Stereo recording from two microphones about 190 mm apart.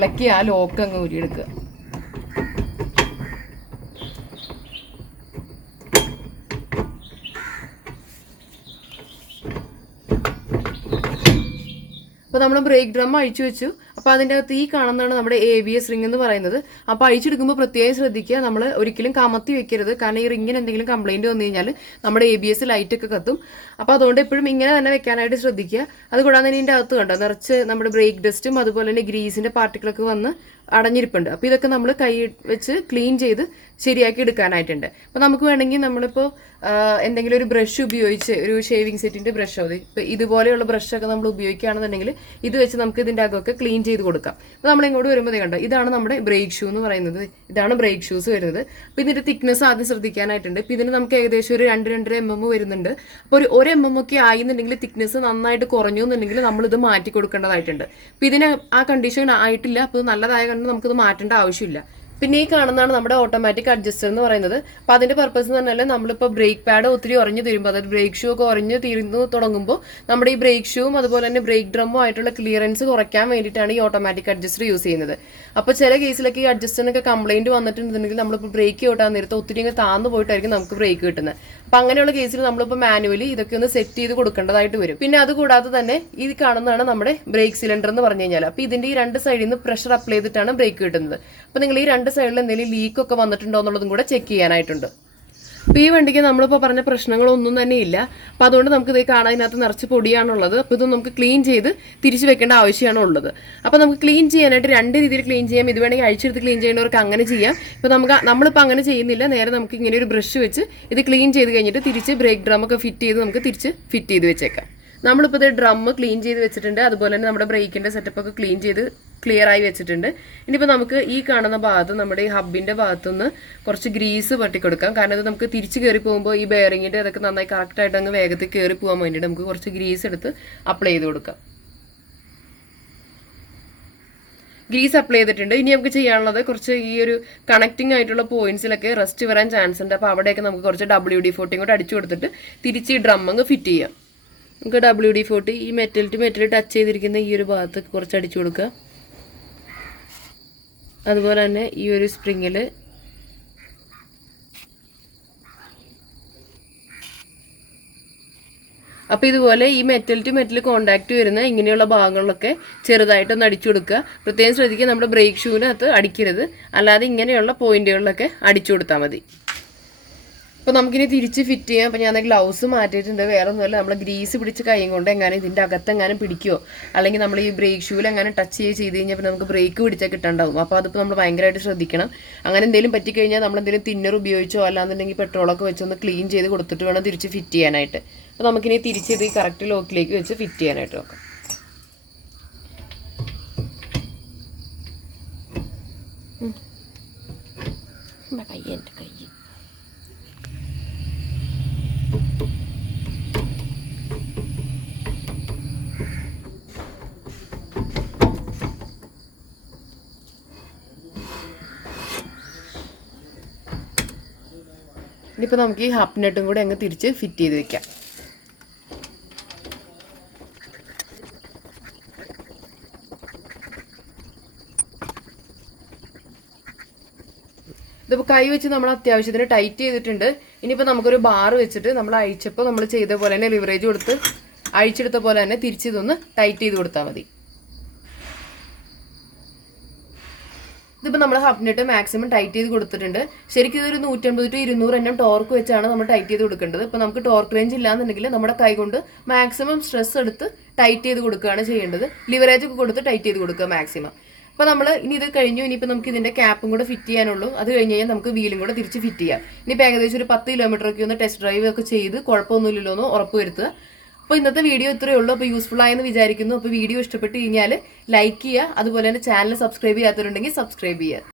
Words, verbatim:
ഇളക്കി ആ ലോക്ക് അങ്ങ് ഊരിയെടുക്കുക. അപ്പോൾ നമ്മൾ ബ്രേക്ക് ഡ്രം അഴിച്ചു വെച്ചു. അപ്പോൾ അതിൻ്റെ അകത്ത് ഈ കാണുന്നതാണ് നമ്മുടെ എ ബി എസ് റിംഗ് എന്ന് പറയുന്നത്. അപ്പോൾ അഴിച്ചെടുക്കുമ്പോൾ പ്രത്യേകം ശ്രദ്ധിക്കുക, നമ്മൾ ഒരിക്കലും കമത്തി വെക്കരുത്. കാരണം ഈ റിങ്ങിന് എന്തെങ്കിലും കംപ്ലൈൻറ്റ് വന്നു കഴിഞ്ഞാൽ നമ്മുടെ എ ബി എസ് ലൈറ്റൊക്കെ കത്തും. അപ്പോൾ അതുകൊണ്ട് എപ്പോഴും ഇങ്ങനെ തന്നെ വെക്കാനായിട്ട് ശ്രദ്ധിക്കുക. അതുകൂടാതെ തന്നെ ഇതിൻ്റെ അകത്ത് കണ്ടോ നിറച്ച് നമ്മുടെ ബ്രേക്ക് ഡസ്റ്റും അതുപോലെ തന്നെ ഗ്രീസിൻ്റെ പാർട്ടിക്കിളൊക്കെ വന്ന് അടഞ്ഞിരിപ്പുണ്ട്. അപ്പോൾ ഇതൊക്കെ നമ്മൾ കൈ വെച്ച് ക്ലീൻ ചെയ്ത് ശരിയാക്കി എടുക്കാനായിട്ടുണ്ട്. അപ്പോൾ നമുക്ക് വേണമെങ്കിൽ നമ്മളിപ്പോൾ എന്തെങ്കിലും ഒരു ബ്രഷ് ഉപയോഗിച്ച് ഒരു ഷേവിങ് സെറ്റിൻ്റെ ബ്രഷോ ഇപ്പോൾ ഇതുപോലെയുള്ള ബ്രഷൊക്കെ നമ്മൾ ഉപയോഗിക്കുകയാണെന്നുണ്ടെങ്കിൽ ഇത് വെച്ച് നമുക്ക് ഇതിൻ്റെ അകമൊക്കെ ക്ലീൻ ചെയ്ത് കൊടുക്കാം. അപ്പോൾ നമ്മൾ ഇങ്ങോട്ട് വരുമ്പോൾ കണ്ടോ ഇതാണ് നമ്മുടെ ബ്രേക്ക് ഷൂ എന്ന് പറയുന്നത്. ഇതാണ് ബ്രേക്ക് ഷൂസ് വരുന്നത്. അപ്പോൾ ഇതിൻ്റെ തിക്നെസ് ആദ്യം ശ്രദ്ധിക്കാനായിട്ടുണ്ട്. ഇപ്പോൾ ഇതിന് നമുക്ക് ഏകദേശം ഒരു രണ്ട് രണ്ടര എം എം വരുന്നുണ്ട്. അപ്പോൾ ഒരു ഒരു എം എം ഒക്കെ ആയിരുന്നുണ്ടെങ്കിൽ തിക്നെസ് നന്നായിട്ട് കുറഞ്ഞു എന്നുണ്ടെങ്കിൽ നമ്മളിത് മാറ്റി കൊടുക്കേണ്ടതായിട്ടുണ്ട്. അപ്പോൾ ഇതിന് ആ കണ്ടീഷൻ ആയിട്ടില്ല. അപ്പോൾ നല്ലതായ കാരണം നമുക്കിത് മാറ്റേണ്ട ആവശ്യമില്ല. പിന്നെ ഈ കാണുന്നതാണ് നമ്മുടെ ഓട്ടോമാറ്റിക് അഡ്ജസ്റ്റർ എന്ന് പറയുന്നത്. അപ്പോൾ അതിന്റെ പർപ്പസ് എന്ന് പറഞ്ഞാൽ നമ്മളിപ്പോൾ ബ്രേക്ക് പാഡ് ഒത്തിരി ഉറഞ്ഞു തീരുമ്പോൾ, അതായത് ബ്രേക്ക് ഷൂ ഒക്കെ ഉറഞ്ഞു തീർന്നു തുടങ്ങുമ്പോൾ നമ്മുടെ ഈ ബ്രേക്ക് ഷൂവും അതുപോലെ തന്നെ ബ്രേക്ക് ഡ്രമ്മും ആയിട്ടുള്ള ക്ലിയറൻസ് കുറയ്ക്കാൻ വേണ്ടിയിട്ടാണ് ഈ ഓട്ടോമാറ്റിക് അഡ്ജസ്റ്റർ യൂസ് ചെയ്യുന്നത്. അപ്പോൾ ചില കേസിലൊക്കെ ഈ അഡ്ജസ്റ്ററിനൊക്കെ കംപ്ലൈന്റ് വന്നിട്ടുണ്ടെങ്കിൽ നമ്മളിപ്പോൾ ബ്രേക്ക് കിട്ടാൻ നേരത്തെ ഒത്തിരി അങ്ങ് താന്നു പോയിട്ടായിരിക്കും നമുക്ക് ബ്രേക്ക് കിട്ടുന്നത്. അപ്പം അങ്ങനെയുള്ള കേസിൽ നമ്മളിപ്പോൾ മാനുവലി ഇതൊക്കെ ഒന്ന് സെറ്റ് ചെയ്ത് കൊടുക്കേണ്ടതായിട്ട് വരും. പിന്നെ അതുകൂടാതെ തന്നെ ഇത് കാണുന്നതാണ് നമ്മുടെ ബ്രേക്ക് സിലിണ്ടർ എന്ന് പറഞ്ഞു കഴിഞ്ഞാൽ. അപ്പോൾ ഇതിന്റെ ഈ രണ്ട് സൈഡിൽ നിന്ന് പ്രഷർ അപ്ലൈ ചെയ്തിട്ടാണ് ബ്രേക്ക് കിട്ടുന്നത്. അപ്പോൾ നിങ്ങൾ ഈ രണ്ട് സൈഡിൽ എന്തെങ്കിലും ലീക്കൊക്കെ വന്നിട്ടുണ്ടോ എന്നുള്ളതും കൂടെ ചെക്ക് ചെയ്യാനായിട്ടുണ്ട്. അപ്പോൾ ഈ വണ്ടിക്ക് നമ്മളിപ്പോൾ പറഞ്ഞ പ്രശ്നങ്ങളൊന്നും തന്നെ ഇല്ല. അപ്പോൾ അതുകൊണ്ട് നമുക്ക് ഇത് കാണാൻ ഇതിനകത്ത് നിറച്ച് പൊടിയാണുള്ളത്. അപ്പോൾ ഇത് നമുക്ക് ക്ലീൻ ചെയ്ത് തിരിച്ചു വെക്കേണ്ട ആവശ്യമാണ് ഉള്ളത്. അപ്പോൾ നമുക്ക് ക്ലീൻ ചെയ്യാനായിട്ട് രണ്ട് രീതിയിൽ ക്ലീൻ ചെയ്യാം. ഇത് വേണമെങ്കിൽ അഴിച്ചെടുത്ത് ക്ലീൻ ചെയ്യേണ്ടവർക്ക് അങ്ങനെ ചെയ്യാം. ഇപ്പോൾ നമുക്ക് നമ്മളിപ്പോൾ അങ്ങനെ ചെയ്യുന്നില്ല. നേരെ നമുക്ക് ഇങ്ങനെ ഒരു ബ്രഷ് വെച്ച് ഇത് ക്ലീൻ ചെയ്ത് കഴിഞ്ഞിട്ട് തിരിച്ച് ബ്രേക്ക് ഡ്രമ്മൊക്കെ ഫിറ്റ് ചെയ്ത് നമുക്ക് തിരിച്ച് ഫിറ്റ് ചെയ്ത് വെച്ചേക്കാം. നമ്മളിപ്പോൾ ഇത് ഡ്രം ക്ലീൻ ചെയ്ത് വെച്ചിട്ടുണ്ട്. അതുപോലെ തന്നെ നമ്മുടെ ബ്രേക്കിൻ്റെ സെറ്റപ്പൊക്കെ ക്ലീൻ ചെയ്ത് ക്ലിയർ ആയി വെച്ചിട്ടുണ്ട്. ഇനിയിപ്പോൾ നമുക്ക് ഈ കാണുന്ന ഭാഗത്ത് നമ്മുടെ ഈ ഹബിൻ്റെ ഭാഗത്തുനിന്ന് കുറച്ച് ഗ്രീസ് പട്ടിക്കൊടുക്കാം. കാരണം അത് നമുക്ക് തിരിച്ച് കയറി പോകുമ്പോൾ ഈ ബെയറിങ്ങിൻ്റെ അതൊക്കെ നന്നായി കറക്റ്റായിട്ട് അങ്ങ് വേഗത്തിൽ കയറി പോകാൻ വേണ്ടിയിട്ട് നമുക്ക് കുറച്ച് ഗ്രീസ് എടുത്ത് അപ്ലൈ ചെയ്ത് കൊടുക്കാം. ഗ്രീസ് അപ്ലൈ ചെയ്തിട്ടുണ്ട്. ഇനി നമുക്ക് ചെയ്യാനുള്ളത് കുറച്ച് ഈ ഒരു കണക്റ്റിംഗ് ആയിട്ടുള്ള പോയിന്റ്സിലൊക്കെ റസ്റ്റ് വരാൻ ചാൻസ് ഉണ്ട്. അപ്പോൾ അവിടെയൊക്കെ നമുക്ക് കുറച്ച് ഡബ്ല്യു ഡി ഫോർട്ടി കൂടെ അടിച്ചു കൊടുത്തിട്ട് തിരിച്ച് ഈ ഡ്രം അങ്ങ് ഫിറ്റ് ചെയ്യാം. നമുക്ക് ഡബ്ല്യു ഡി ഫോർട്ടി ഈ മെറ്റൽ ടു മെറ്റൽ ടച്ച് ചെയ്തിരിക്കുന്ന ഈ ഒരു ഭാഗത്ത് കുറച്ച് അടിച്ചു കൊടുക്കുക. അതുപോലെ തന്നെ ഈ ഒരു സ്പ്രിങ്ങിൽ അപ്പോൾ ഇതുപോലെ ഈ മെറ്റൽ ടു മെറ്റൽ കോണ്ടാക്ട് വരുന്ന ഇങ്ങനെയുള്ള ഭാഗങ്ങളിലൊക്കെ ചെറുതായിട്ടൊന്ന് അടിച്ചു കൊടുക്കുക. പ്രത്യേകം ശ്രദ്ധിക്കുക, നമ്മുടെ ബ്രേക്ക് ഷൂവിനകത്ത് അടിക്കരുത്, അല്ലാതെ ഇങ്ങനെയുള്ള പോയിന്റുകളിലൊക്കെ അടിച്ചു കൊടുത്താൽ മതി. അപ്പോൾ നമുക്കിനി തിരിച്ച് ഫിറ്റ് ചെയ്യാം. അപ്പോൾ ഞാൻ ഗ്ലൗസ് മാറ്റിയിട്ടുണ്ട്. വേറെ ഒന്നുമല്ല, നമ്മൾ ഗ്രീസ് പിടിച്ച് കൈ കൊണ്ട് എങ്ങാനും ഇതിൻ്റെ അകത്തെങ്ങാനും പിടിക്കുകയോ അല്ലെങ്കിൽ നമ്മൾ ഈ ബ്രേക്ക് ഷൂവിൽ എങ്ങനെ ടച്ച് ചെയ്യുകയോ ചെയ്ത് കഴിഞ്ഞാൽ പിന്നെ നമുക്ക് ബ്രേക്ക് പിടിച്ചാൽ കിട്ടാണ്ടാവും. അപ്പോൾ അതിപ്പോൾ നമ്മൾ ഭയങ്കരമായിട്ട് ശ്രദ്ധിക്കണം. അങ്ങനെ എന്തെങ്കിലും പറ്റിക്കഴിഞ്ഞാൽ നമ്മളെന്തെങ്കിലും തിന്നർ ഉപയോഗിച്ചോ അല്ലാന്നുണ്ടെങ്കിൽ പെട്രോളൊക്കെ വെച്ചൊന്ന് ക്ലീൻ ചെയ്ത് കൊടുത്തിട്ട് വേണം തിരിച്ച് ഫിറ്റ് ചെയ്യാനായിട്ട്. അപ്പോൾ നമുക്കിനി തിരിച്ച് ഇത് കറക്റ്റ് ലോക്കിലേക്ക് വെച്ച് ഫിറ്റ് ചെയ്യാനായിട്ട് നോക്കാം. കൈ എൻ്റെ കൈ ഇനിയിപ്പോൾ നമുക്ക് ഈ ഹാഫ് നെട്ടും കൂടെ അങ്ങ് തിരിച്ച് ഫിറ്റ് ചെയ്ത് വെക്കാം. ഇതിപ്പോൾ കൈ വെച്ച് നമ്മൾ അത്യാവശ്യത്തിന് ടൈറ്റ് ചെയ്തിട്ടുണ്ട്. ഇനിയിപ്പോൾ നമുക്കൊരു ബാർ വെച്ചിട്ട് നമ്മൾ അഴിച്ചപ്പോൾ നമ്മൾ ചെയ്ത പോലെ തന്നെ ലിവറേജ് കൊടുത്ത് അഴിച്ചെടുത്ത പോലെ തന്നെ തിരിച്ചിതൊന്ന് ടൈറ്റ് ചെയ്ത് കൊടുത്താൽ മതി. ഇതിപ്പോൾ നമ്മൾ ഹബ് നെറ്റ് മാക്സിമം ടൈറ്റ് ചെയ്ത് കൊടുത്തിട്ടുണ്ട്. ശരിക്കും ഇതൊരു നൂറ്റമ്പത് ടു ഇരുന്നൂറ് എണ്ണം ടോർക്ക് വെച്ചാണ് നമ്മൾ ടൈറ്റ് ചെയ്ത് കൊടുക്കേണ്ടത്. ഇപ്പോൾ നമുക്ക് ടോർക്ക് റേഞ്ച് ഇല്ലാന്നുണ്ടെങ്കിൽ നമ്മുടെ കൈ കൊണ്ട് മാക്സിമം സ്ട്രെസ് എടുത്ത് ടൈറ്റ് ചെയ്ത് കൊടുക്കുകയാണ് ചെയ്യേണ്ടത്. ലിവറേജ് ഒക്കെ കൊടുത്ത് ടൈറ്റ് ചെയ്ത് കൊടുക്കുക മാക്സിമം. അപ്പോൾ നമ്മൾ ഇനി ഇത് കഴിഞ്ഞു. ഇനിയിപ്പോൾ നമുക്ക് ഇതിൻ്റെ ക്യാപ്പും കൂടെ ഫിറ്റ് ചെയ്യാനുള്ളൂ. അത് കഴിഞ്ഞ് കഴിഞ്ഞാൽ നമുക്ക് വീലും കൂടെ തിരിച്ച് ഫിറ്റ് ചെയ്യാം. ഇനിയിപ്പോൾ ഏകദേശം ഒരു പത്ത് കിലോമീറ്റർ ഒക്കെ ഒന്ന് ടെസ്റ്റ് ഡ്രൈവ് ഒക്കെ ചെയ്ത് കുഴപ്പമൊന്നുമില്ലല്ലോ എന്ന് ഉറപ്പ് വരുത്തുക. അപ്പോൾ ഇന്നത്തെ വീഡിയോ ഇത്രയേ ഉള്ളൂ. അപ്പോൾ യൂസ്ഫുൾ ആയെന്ന് വിചാരിക്കുന്നു. അപ്പോൾ വീഡിയോ ഇഷ്ടപ്പെട്ട് കഴിഞ്ഞാൽ ലൈക്ക് ചെയ്യുക. അതുപോലെ തന്നെ ചാനൽ സബ്സ്ക്രൈബ് ചെയ്യാത്തവരുണ്ടെങ്കിൽ സബ്സ്ക്രൈബ് ചെയ്യുക.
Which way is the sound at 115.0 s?
55° left (ahead or behind).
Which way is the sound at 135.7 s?
70° left (ahead or behind).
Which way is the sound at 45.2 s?
55° left (ahead or behind).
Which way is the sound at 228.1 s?
50° left (ahead or behind).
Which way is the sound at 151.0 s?
60° left (ahead or behind).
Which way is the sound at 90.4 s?
50° left (ahead or behind).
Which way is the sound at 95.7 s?
65° left (ahead or behind).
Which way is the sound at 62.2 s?
40° left (ahead or behind).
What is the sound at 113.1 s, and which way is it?
Speech, 65° left (ahead or behind).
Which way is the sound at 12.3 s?
45° left (ahead or behind).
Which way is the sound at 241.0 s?
50° left (ahead or behind).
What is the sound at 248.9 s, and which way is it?
A woman's voice, 50° left (ahead or behind).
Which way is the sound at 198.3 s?
25° left (ahead or behind).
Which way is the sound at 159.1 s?
55° left (ahead or behind).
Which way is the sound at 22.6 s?
45° left (ahead or behind).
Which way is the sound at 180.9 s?
55° left (ahead or behind).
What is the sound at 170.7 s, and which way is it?
A woman's voice, 60° left (ahead or behind).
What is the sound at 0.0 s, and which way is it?
Speech, 35° left (ahead or behind).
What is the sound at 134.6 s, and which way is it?
Speech, 60° left (ahead or behind).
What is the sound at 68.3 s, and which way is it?
A woman's voice, 50° left (ahead or behind).